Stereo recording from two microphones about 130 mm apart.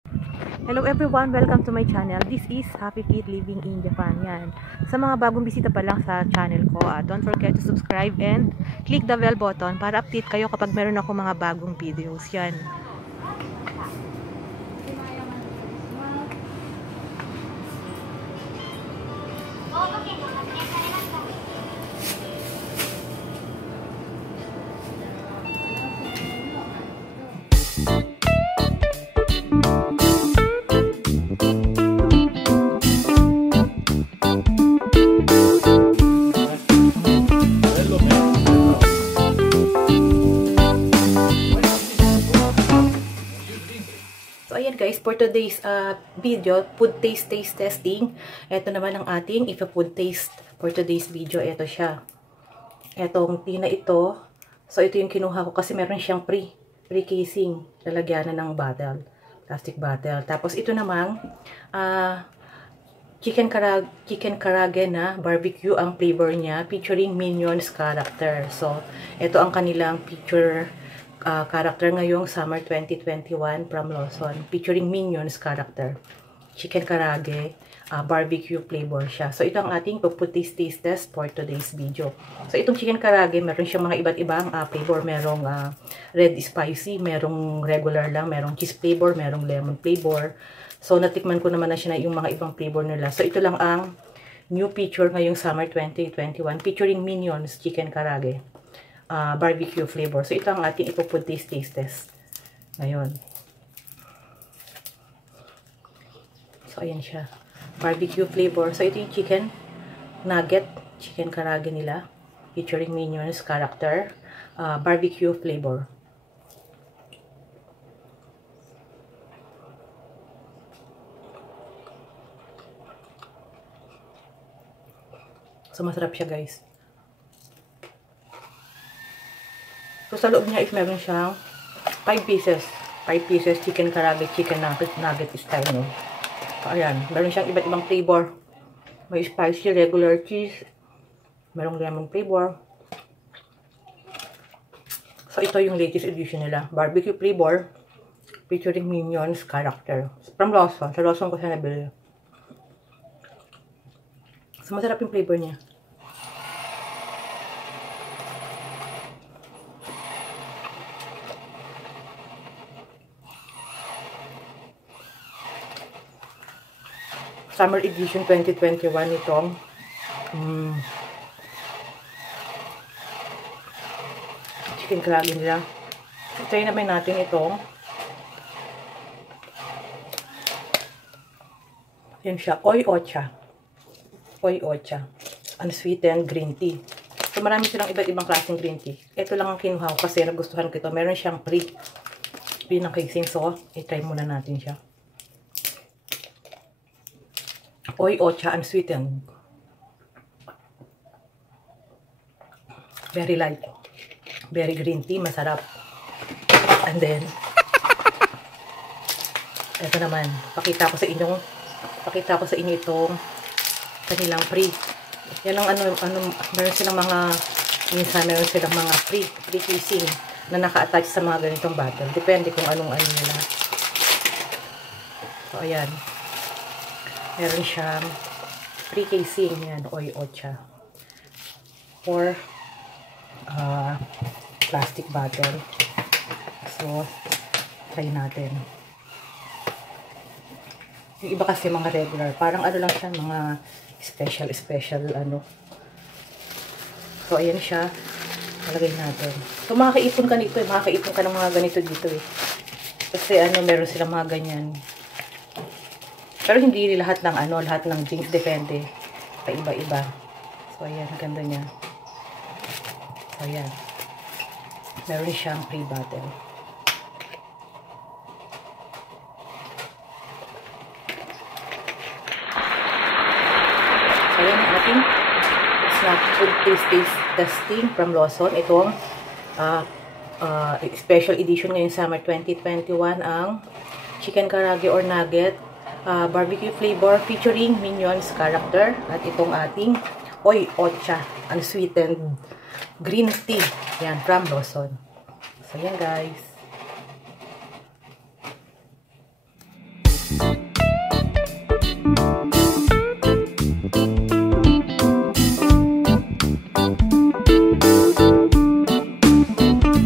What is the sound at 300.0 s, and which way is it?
Music, centre (ahead or behind).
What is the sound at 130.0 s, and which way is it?
Speech, centre (ahead or behind).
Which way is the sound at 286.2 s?
5° right (ahead or behind).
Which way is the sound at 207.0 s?
Centre (ahead or behind).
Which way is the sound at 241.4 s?
5° left (ahead or behind).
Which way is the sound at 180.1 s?
40° right (ahead or behind).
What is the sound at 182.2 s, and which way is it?
Speech, 5° left (ahead or behind).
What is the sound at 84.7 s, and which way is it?
Speech, 15° left (ahead or behind).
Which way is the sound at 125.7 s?
Centre (ahead or behind).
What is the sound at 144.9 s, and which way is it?
Speech, centre (ahead or behind).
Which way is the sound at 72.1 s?
10° left (ahead or behind).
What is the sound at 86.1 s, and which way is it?
Speech, centre (ahead or behind).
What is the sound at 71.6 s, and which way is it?
Speech, centre (ahead or behind).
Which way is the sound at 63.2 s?
5° right (ahead or behind).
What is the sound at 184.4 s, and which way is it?
Speech, centre (ahead or behind).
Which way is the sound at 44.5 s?
5° left (ahead or behind).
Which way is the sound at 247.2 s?
10° left (ahead or behind).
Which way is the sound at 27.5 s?
Centre (ahead or behind).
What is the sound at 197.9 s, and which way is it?
Speech, centre (ahead or behind).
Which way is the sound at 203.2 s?
Centre (ahead or behind).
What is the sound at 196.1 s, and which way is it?
Typing, 5° right (ahead or behind).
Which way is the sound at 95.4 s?
Centre (ahead or behind).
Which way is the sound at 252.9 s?
10° right (ahead or behind).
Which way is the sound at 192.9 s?
Centre (ahead or behind).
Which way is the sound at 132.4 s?
5° right (ahead or behind).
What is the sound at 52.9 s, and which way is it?
A woman's voice, centre (ahead or behind).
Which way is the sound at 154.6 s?
Centre (ahead or behind).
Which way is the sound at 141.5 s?
Centre (ahead or behind).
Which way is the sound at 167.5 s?
Centre (ahead or behind).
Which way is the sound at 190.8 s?
Centre (ahead or behind).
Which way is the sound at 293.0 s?
5° left (ahead or behind).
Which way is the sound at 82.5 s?
5° right (ahead or behind).